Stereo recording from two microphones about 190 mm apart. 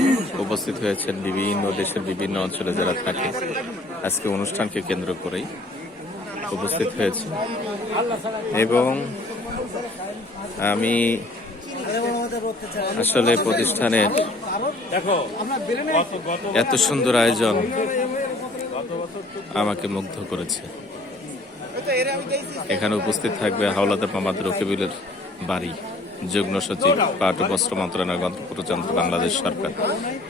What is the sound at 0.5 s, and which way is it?
A man's voice, centre (ahead or behind).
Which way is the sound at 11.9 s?
60° left (ahead or behind).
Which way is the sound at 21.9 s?
60° right (ahead or behind).